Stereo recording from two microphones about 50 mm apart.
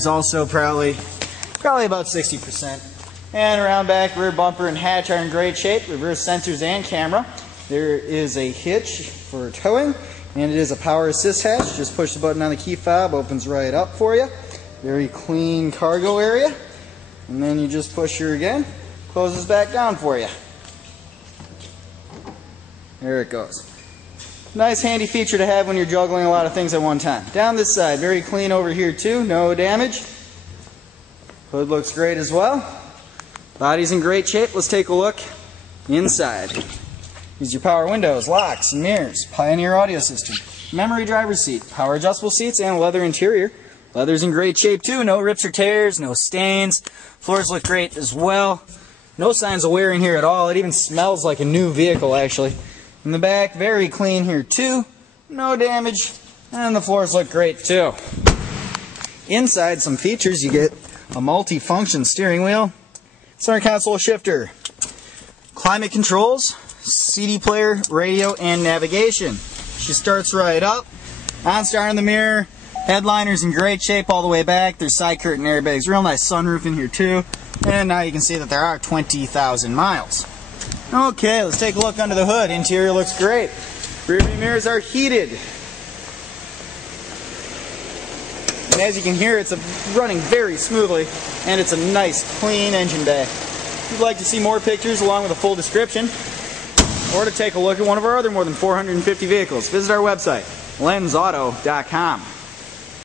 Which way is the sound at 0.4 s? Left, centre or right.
Right.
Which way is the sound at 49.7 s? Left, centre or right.
Right.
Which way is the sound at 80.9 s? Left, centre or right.
Centre.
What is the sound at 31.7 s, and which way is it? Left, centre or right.
A man's voice, right.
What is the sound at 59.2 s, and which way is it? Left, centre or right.
Speech, right.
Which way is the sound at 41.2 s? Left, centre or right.
Centre.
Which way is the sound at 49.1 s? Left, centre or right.
Right.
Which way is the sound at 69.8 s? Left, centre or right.
Left.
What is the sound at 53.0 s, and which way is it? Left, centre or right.
A man's voice, right.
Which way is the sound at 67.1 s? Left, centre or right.
Left.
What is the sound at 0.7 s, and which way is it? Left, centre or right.
Speech, centre.